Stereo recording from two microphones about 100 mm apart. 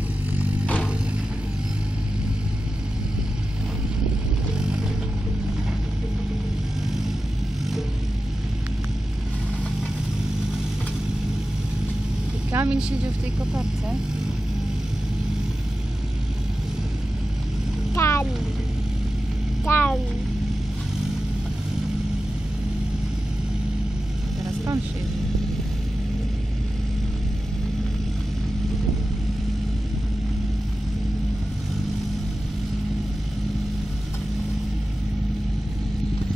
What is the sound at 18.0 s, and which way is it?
Child singing, 30° left (ahead or behind).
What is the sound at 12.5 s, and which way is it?
Vehicle, 15° right (ahead or behind).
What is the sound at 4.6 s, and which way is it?
Vehicle, 10° right (ahead or behind).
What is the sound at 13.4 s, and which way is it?
Speech, 5° right (ahead or behind).